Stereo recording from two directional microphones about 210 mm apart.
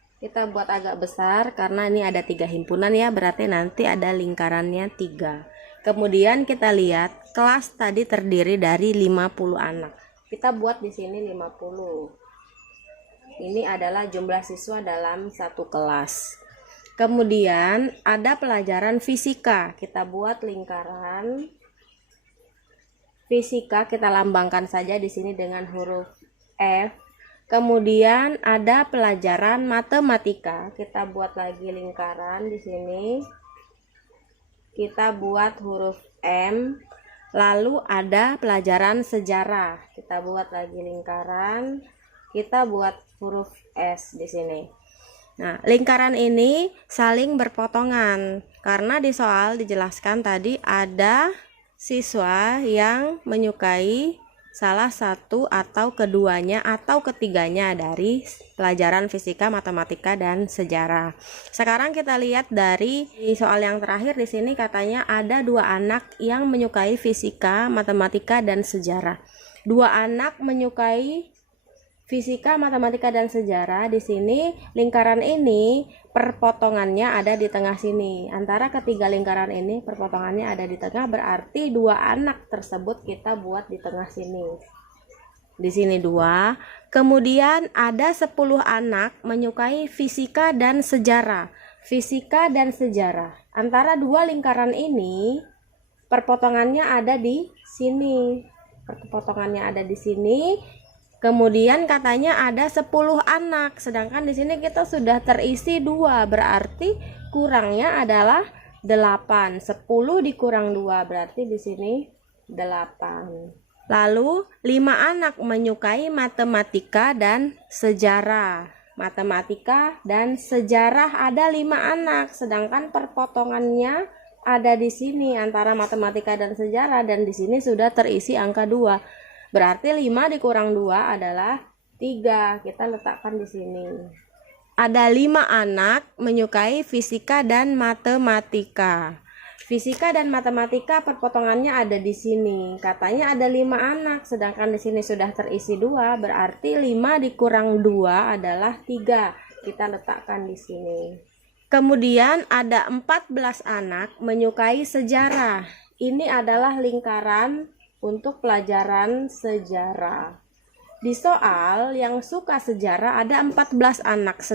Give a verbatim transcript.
Kita buat agak besar karena ini ada tiga himpunan ya, berarti nanti ada lingkarannya tiga. Kemudian kita lihat kelas tadi terdiri dari lima puluh anak. Kita buat di sini lima puluh. Ini adalah jumlah siswa dalam satu kelas. Kemudian ada pelajaran fisika. Kita buat lingkaran fisika, kita lambangkan saja di sini dengan huruf F. Kemudian ada pelajaran matematika, kita buat lagi lingkaran di sini. Kita buat huruf M. Lalu ada pelajaran sejarah, kita buat lagi lingkaran. Kita buat huruf S di sini. Nah, lingkaran ini saling berpotongan karena di soal dijelaskan tadi ada siswa yang menyukai salah satu atau keduanya atau ketiganya dari pelajaran fisika, matematika, dan sejarah. Sekarang kita lihat dari soal yang terakhir di sini katanya ada dua anak yang menyukai fisika, matematika, dan sejarah. Dua anak menyukai fisika, matematika, dan sejarah. Di sini lingkaran ini perpotongannya ada di tengah sini. Antara ketiga lingkaran ini perpotongannya ada di tengah, berarti dua anak tersebut kita buat di tengah sini. Di sini dua. Kemudian ada sepuluh anak menyukai fisika dan sejarah. Fisika dan sejarah. Antara dua lingkaran ini perpotongannya ada di sini. Perpotongannya ada di sini. Kemudian katanya ada sepuluh anak, sedangkan di sini kita sudah terisi dua, berarti kurangnya adalah delapan. sepuluh dikurang dua berarti di sini delapan. Lalu lima anak menyukai matematika dan sejarah. Matematika dan sejarah ada lima anak, sedangkan perpotongannya ada di sini antara matematika dan sejarah, dan di sini sudah terisi angka dua. Berarti lima dikurang dua adalah tiga. Kita letakkan di sini. Ada lima anak menyukai fisika dan matematika. Fisika dan matematika perpotongannya ada di sini. Katanya ada lima anak, sedangkan di sini sudah terisi dua, berarti lima dikurang dua adalah tiga. Kita letakkan di sini. Kemudian ada empat belas anak menyukai sejarah. Ini adalah lingkaran untuk pelajaran sejarah. Di soal yang suka sejarah ada empat belas anak.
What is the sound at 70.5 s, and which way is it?
A woman's voice, 50° right (ahead or behind).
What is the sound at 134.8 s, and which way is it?
A woman's voice, 50° right (ahead or behind).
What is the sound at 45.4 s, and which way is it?
A woman's voice, 50° right (ahead or behind).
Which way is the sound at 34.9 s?
45° right (ahead or behind).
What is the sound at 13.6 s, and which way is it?
A woman's voice, 45° right (ahead or behind).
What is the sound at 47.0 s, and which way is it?
A woman's voice, 50° right (ahead or behind).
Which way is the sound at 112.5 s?
45° right (ahead or behind).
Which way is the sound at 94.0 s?
50° right (ahead or behind).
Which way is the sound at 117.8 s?
50° right (ahead or behind).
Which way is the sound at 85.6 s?
50° right (ahead or behind).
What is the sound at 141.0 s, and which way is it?
A woman's voice, 45° right (ahead or behind).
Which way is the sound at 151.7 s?
50° right (ahead or behind).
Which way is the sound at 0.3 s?
45° right (ahead or behind).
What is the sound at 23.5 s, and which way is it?
A woman's voice, 45° right (ahead or behind).